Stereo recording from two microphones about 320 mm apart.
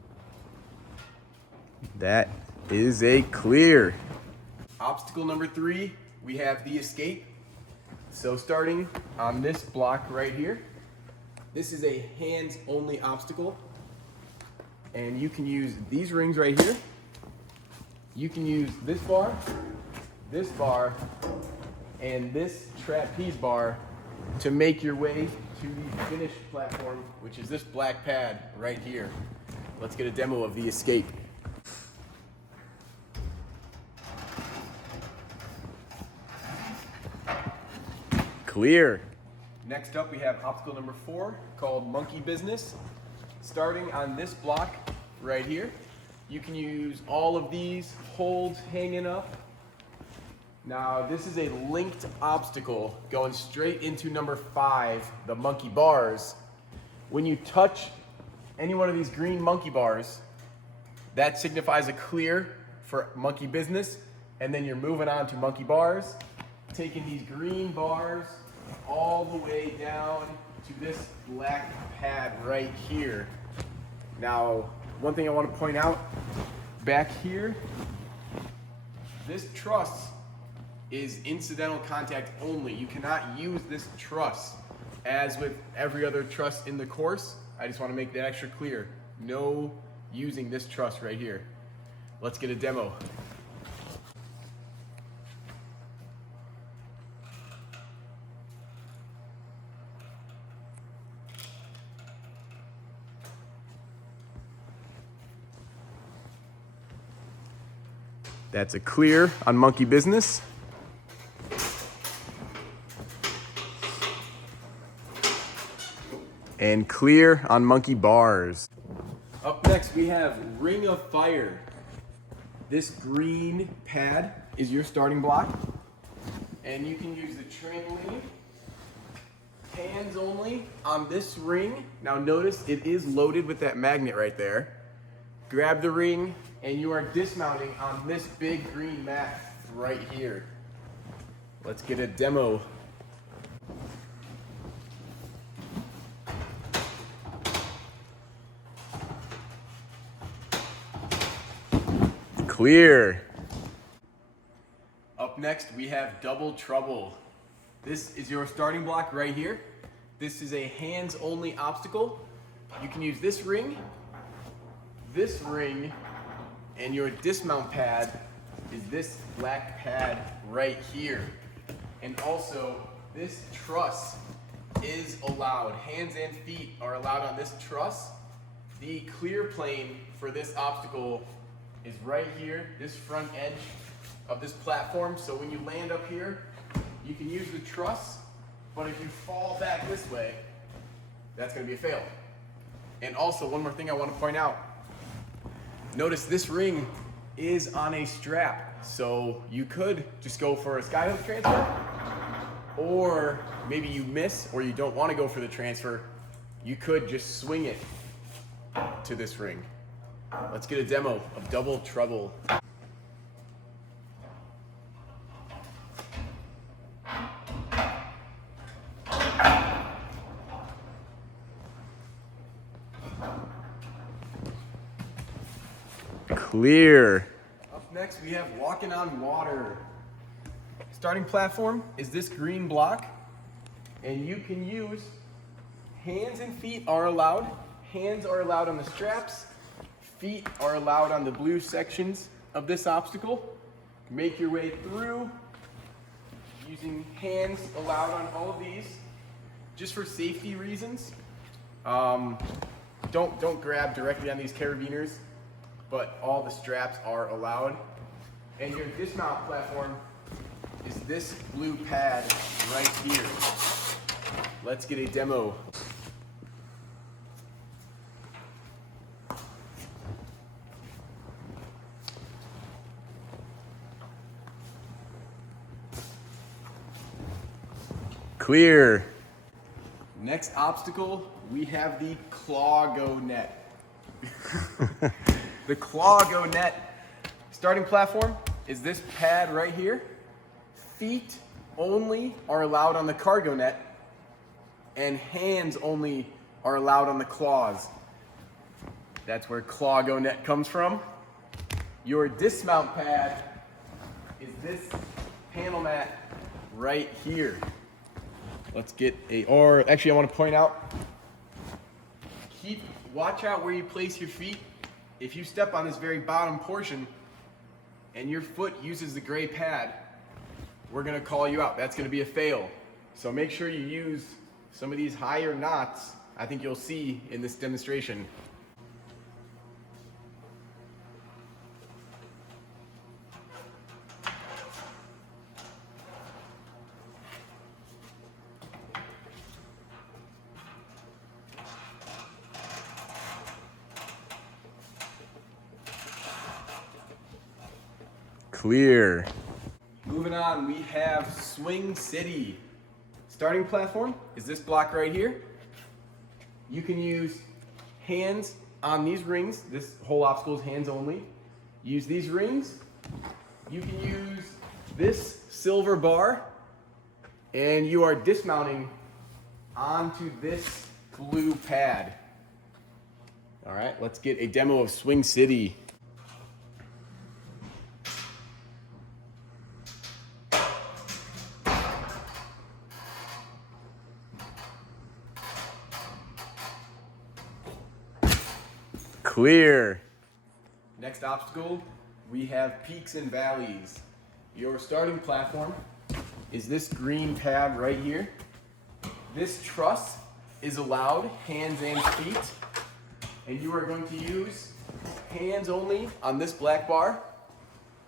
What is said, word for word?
That is a clear. Obstacle number three, we have the escape. So starting on this block right here, this is a hands-only obstacle. And you can use these rings right here. You can use this bar, this bar, and this trapeze bar to make your way to the finish platform, which is this black pad right here. Let's get a demo of the escape. Clear. Next up, we have obstacle number four, called Monkey Business. Starting on this block right here, you can use all of these holds hanging up. Now, this is a linked obstacle going straight into number five, the monkey bars. When you touch any one of these green monkey bars, that signifies a clear for Monkey Business, and then you're moving on to monkey bars, taking these green bars all the way down to this black pad right here. Now, one thing I want to point out, back here, this truss is incidental contact only. You cannot use this truss. As with every other truss in the course, I just want to make that extra clear. No using this truss right here. Let's get a demo. That's a clear on Monkey Business. And clear on monkey bars. Up next, we have Ring of Fire. This green pad is your starting block. And you can use the trampoline, hands only, on this ring. Now notice it is loaded with that magnet right there. Grab the ring, and you are dismounting on this big green mat right here. Let's get a demo. Clear. Up next, we have Double Trouble. This is your starting block right here. This is a hands-only obstacle. You can use this ring, this ring, and your dismount pad is this black pad right here. And also, this truss is allowed. Hands and feet are allowed on this truss. The clear plane for this obstacle is right here, this front edge of this platform. So when you land up here, you can use the truss, but if you fall back this way, that's gonna be a fail. And also, one more thing I wanna point out. Notice this ring is on a strap, so you could just go for a skyhook transfer, or maybe you miss or you don't want to go for the transfer, you could just swing it to this ring. Let's get a demo of Double Trouble. Clear. Up next, we have walking on water. Starting platform is this green block, and you can use hands and feet are allowed. Hands are allowed on the straps. Feet are allowed on the blue sections of this obstacle. Make your way through using hands allowed on all of these, just for safety reasons. Um, don't don't grab directly on these carabiners, but all the straps are allowed. And your dismount platform is this blue pad right here. Let's get a demo. Clear. Next obstacle, we have the Claw Go Net. The Claw Go Net starting platform is this pad right here. Feet only are allowed on the cargo net, and hands only are allowed on the claws. That's where Claw Go Net comes from. Your dismount pad is this panel mat right here. Let's get a, or actually I want to point out, keep, watch out where you place your feet. If you step on this very bottom portion and your foot uses the gray pad, we're gonna call you out. That's gonna be a fail. So make sure you use some of these higher knots. I think you'll see in this demonstration. Clear. Moving on, we have Swing City. Starting platform is this block right here. You can use hands on these rings. This whole obstacle is hands only. Use these rings. You can use this silver bar, and you are dismounting onto this blue pad. All right, let's get a demo of Swing City. Clear. Next obstacle, we have Peaks and Valleys. Your starting platform is this green pad right here. This truss is allowed, hands and feet. And you are going to use hands only on this black bar.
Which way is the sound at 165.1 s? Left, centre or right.
Centre.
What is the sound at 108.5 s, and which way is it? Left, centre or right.
Speech, centre.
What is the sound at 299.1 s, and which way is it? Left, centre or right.
Speech, centre.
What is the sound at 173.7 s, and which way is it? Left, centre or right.
A man's voice, centre.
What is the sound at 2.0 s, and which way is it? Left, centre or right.
Speech, centre.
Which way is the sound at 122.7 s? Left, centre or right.
Right.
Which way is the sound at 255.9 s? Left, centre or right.
Centre.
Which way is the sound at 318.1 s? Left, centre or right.
Centre.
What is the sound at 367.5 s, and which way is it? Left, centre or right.
Speech, centre.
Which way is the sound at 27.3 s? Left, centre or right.
Centre.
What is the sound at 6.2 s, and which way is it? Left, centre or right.
Speech, centre.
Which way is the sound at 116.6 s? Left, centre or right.
Centre.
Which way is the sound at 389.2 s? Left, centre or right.
Centre.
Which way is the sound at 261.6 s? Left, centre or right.
Centre.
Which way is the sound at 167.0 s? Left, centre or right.
Centre.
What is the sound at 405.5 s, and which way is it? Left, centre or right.
Speech, centre.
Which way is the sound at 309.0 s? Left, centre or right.
Left.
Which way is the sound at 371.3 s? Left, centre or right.
Centre.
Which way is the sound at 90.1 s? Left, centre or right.
Centre.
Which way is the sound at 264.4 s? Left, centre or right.
Centre.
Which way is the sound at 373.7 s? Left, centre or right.
Centre.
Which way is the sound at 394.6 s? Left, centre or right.
Centre.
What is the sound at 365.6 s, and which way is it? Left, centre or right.
Speech, centre.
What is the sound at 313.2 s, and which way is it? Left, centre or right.
Speech, centre.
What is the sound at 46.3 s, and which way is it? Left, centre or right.
Speech, centre.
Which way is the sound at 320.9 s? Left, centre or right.
Centre.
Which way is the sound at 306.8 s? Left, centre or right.
Centre.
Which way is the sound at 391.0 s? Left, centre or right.
Centre.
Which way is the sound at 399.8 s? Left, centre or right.
Centre.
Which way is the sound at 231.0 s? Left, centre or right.
Centre.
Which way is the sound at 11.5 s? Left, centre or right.
Centre.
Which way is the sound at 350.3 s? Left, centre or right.
Centre.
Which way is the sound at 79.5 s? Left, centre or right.
Centre.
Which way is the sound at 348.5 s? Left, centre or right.
Centre.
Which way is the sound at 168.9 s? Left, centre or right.
Centre.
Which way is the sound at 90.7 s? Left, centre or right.
Centre.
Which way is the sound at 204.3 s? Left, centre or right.
Centre.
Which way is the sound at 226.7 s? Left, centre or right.
Centre.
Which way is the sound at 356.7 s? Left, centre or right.
Centre.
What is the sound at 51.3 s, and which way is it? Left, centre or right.
Speech, centre.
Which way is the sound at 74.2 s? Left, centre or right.
Centre.